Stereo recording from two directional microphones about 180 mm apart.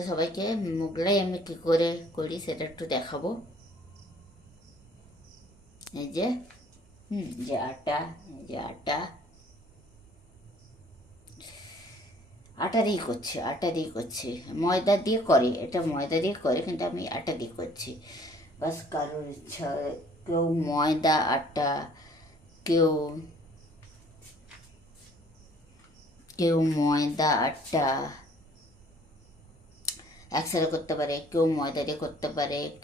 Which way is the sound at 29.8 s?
20° left (ahead or behind).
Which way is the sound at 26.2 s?
20° left (ahead or behind).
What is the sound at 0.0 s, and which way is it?
Speech, 20° left (ahead or behind).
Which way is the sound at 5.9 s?
20° left (ahead or behind).